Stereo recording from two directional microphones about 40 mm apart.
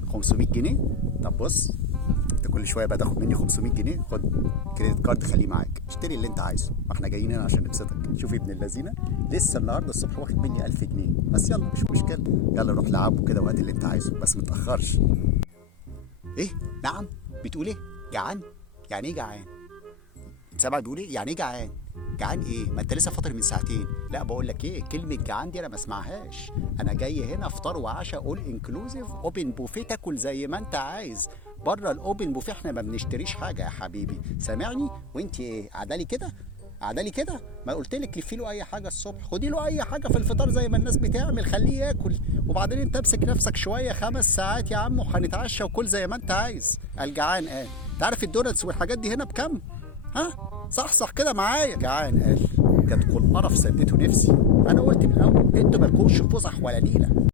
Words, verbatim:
خمسمية جنيه. طب بص، انت كل شويه بقى تاخد مني خمسمية جنيه، خد كريدت كارد خليه معاك، اشتري اللي انت عايزه، ما احنا جايين هنا عشان نبسطك. شوف ابن اللذينه لسه النهارده الصبح واخد مني ألف جنيه، بس يلا مش مشكله، يلا روح لعبه كده وهات اللي انت عايزه، بس ما تاخرش. ايه؟ نعم؟ بتقول ايه؟ جعان؟ يعني ايه جعان؟ سامع بيقول ايه؟ يعني ايه جعان؟ جعان ايه؟ ما انت لسه فاطر من ساعتين. لا بقول لك ايه، كلمه جعان دي انا ما اسمعهاش. انا جاي هنا افطار وعشاء اول انكلوزيف اوبن بوفيه، تاكل زي ما انت عايز. بره الاوبن بوفيه احنا ما بنشتريش حاجه يا حبيبي، سامعني؟ وانت ايه قاعدالي كده؟ قاعدالي كده؟ ما قلت لك لفي له اي حاجه الصبح، خدي له اي حاجه في الفطار زي ما الناس بتعمل، خليه ياكل، وبعدين انت امسك نفسك شويه، خمس ساعات يا عم وهنتعشى وكل زي ما انت عايز. الجعان قال. انت عارف الدونتس والحاجات دي هنا بكام؟ ها؟ صحصح كده معايا. جعان قال. كانت كل قرف سدته نفسي. انا قلت من الاول انتوا مالكوش فسح ولا نيله.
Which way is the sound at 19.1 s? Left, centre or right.
Left.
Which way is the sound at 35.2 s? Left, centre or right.
Centre.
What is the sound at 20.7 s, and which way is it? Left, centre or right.
Speech, left.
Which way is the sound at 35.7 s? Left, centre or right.
Left.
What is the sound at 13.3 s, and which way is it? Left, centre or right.
Speech, left.